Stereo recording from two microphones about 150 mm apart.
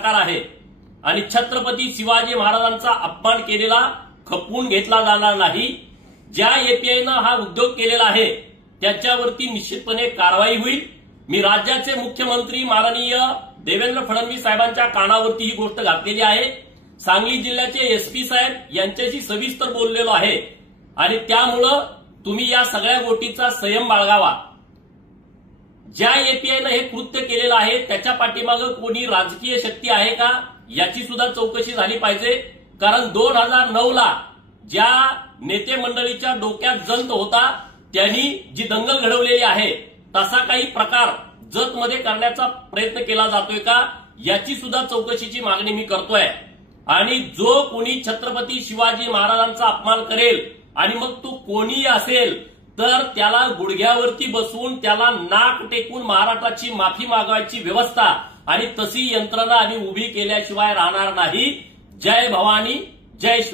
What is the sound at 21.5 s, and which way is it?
A man's voice, 10° right (ahead or behind).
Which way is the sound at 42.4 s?
10° right (ahead or behind).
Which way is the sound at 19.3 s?
10° right (ahead or behind).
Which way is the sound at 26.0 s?
10° right (ahead or behind).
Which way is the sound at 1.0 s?
10° right (ahead or behind).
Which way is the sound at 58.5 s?
10° right (ahead or behind).